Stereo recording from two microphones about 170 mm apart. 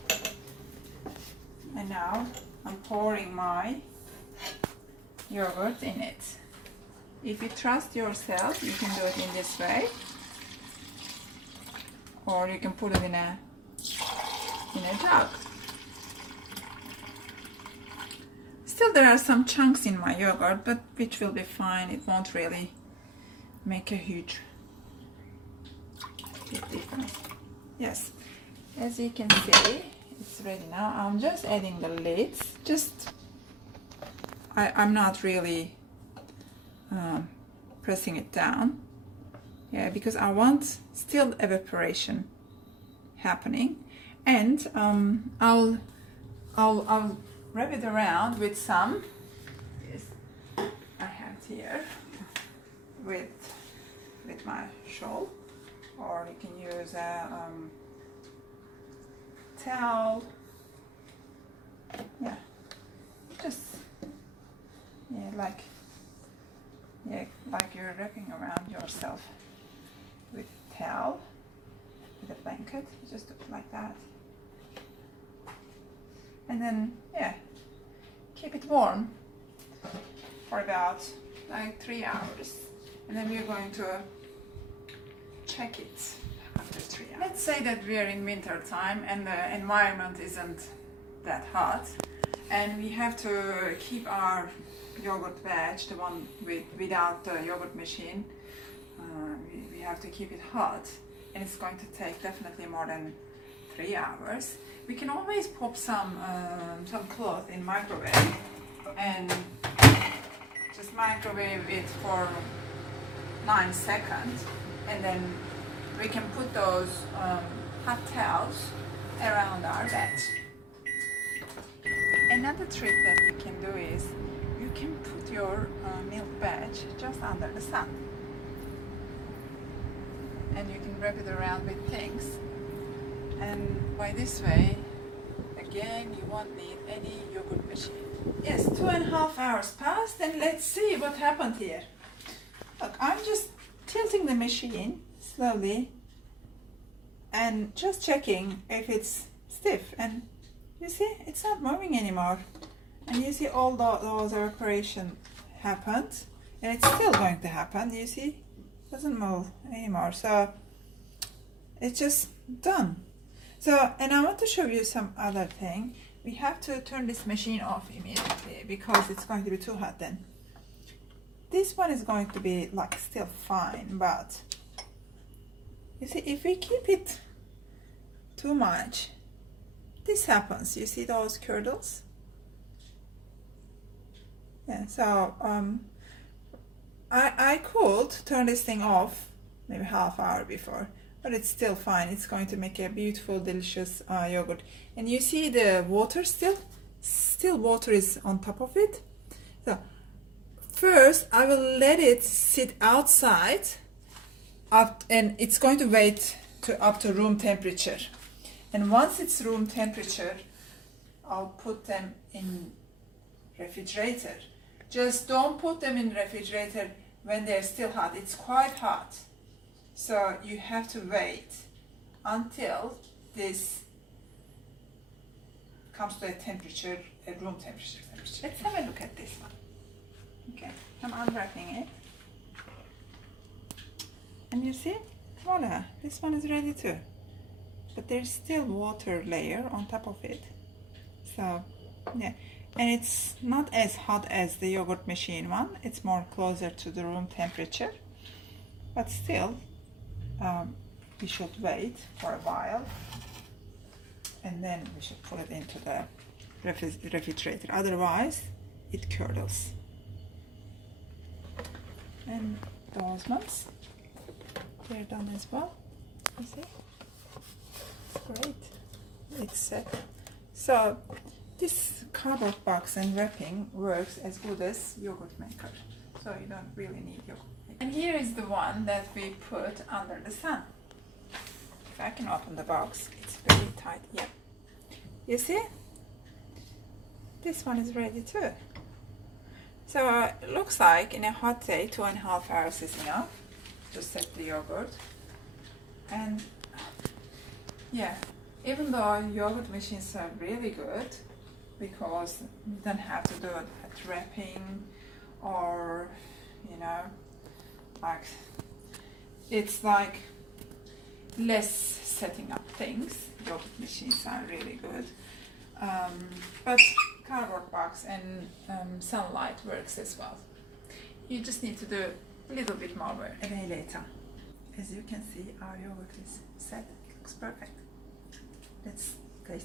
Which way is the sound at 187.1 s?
70° right (ahead or behind).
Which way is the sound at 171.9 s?
35° right (ahead or behind).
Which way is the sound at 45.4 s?
85° right.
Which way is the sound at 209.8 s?
5° right (ahead or behind).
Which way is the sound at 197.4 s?
80° right.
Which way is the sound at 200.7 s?
65° right (ahead or behind).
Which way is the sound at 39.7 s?
65° right (ahead or behind).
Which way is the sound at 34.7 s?
65° right (ahead or behind).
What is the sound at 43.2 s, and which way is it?
Speech, 75° right (ahead or behind).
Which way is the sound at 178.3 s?
70° right (ahead or behind).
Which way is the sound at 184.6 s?
75° right (ahead or behind).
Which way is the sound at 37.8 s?
65° right (ahead or behind).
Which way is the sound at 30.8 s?
20° right (ahead or behind).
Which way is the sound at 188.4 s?
65° right (ahead or behind).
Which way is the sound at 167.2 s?
5° right (ahead or behind).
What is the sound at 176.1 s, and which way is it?
Speech, 5° right (ahead or behind).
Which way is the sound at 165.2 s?
40° right (ahead or behind).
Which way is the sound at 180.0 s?
75° right (ahead or behind).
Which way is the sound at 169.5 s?
40° right (ahead or behind).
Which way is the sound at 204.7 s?
50° right (ahead or behind).